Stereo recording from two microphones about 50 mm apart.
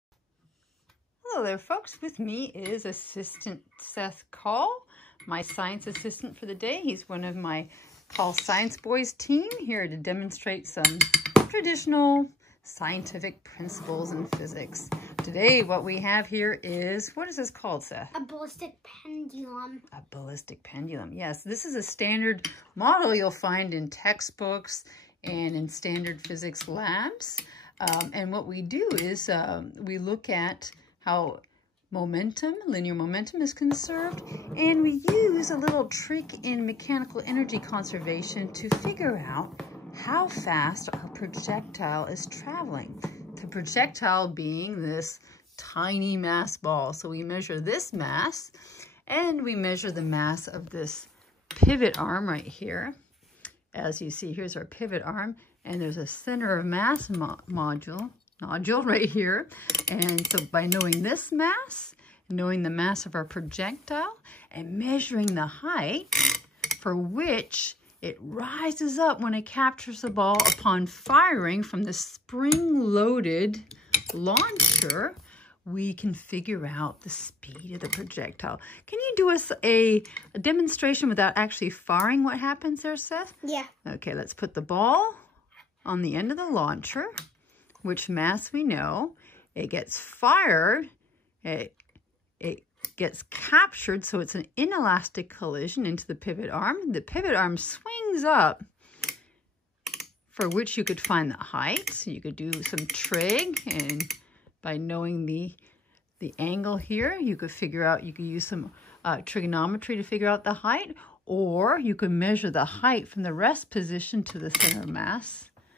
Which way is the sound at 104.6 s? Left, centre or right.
Left.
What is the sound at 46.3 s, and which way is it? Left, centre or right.
Speech, left.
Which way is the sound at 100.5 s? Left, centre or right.
Left.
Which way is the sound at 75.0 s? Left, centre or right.
Left.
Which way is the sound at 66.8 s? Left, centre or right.
Left.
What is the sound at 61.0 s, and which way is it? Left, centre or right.
Speech, left.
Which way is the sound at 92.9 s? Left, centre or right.
Left.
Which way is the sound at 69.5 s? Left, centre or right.
Left.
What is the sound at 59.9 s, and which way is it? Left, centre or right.
Speech, left.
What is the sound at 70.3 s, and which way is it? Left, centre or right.
Cutlery, centre.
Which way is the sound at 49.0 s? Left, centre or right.
Left.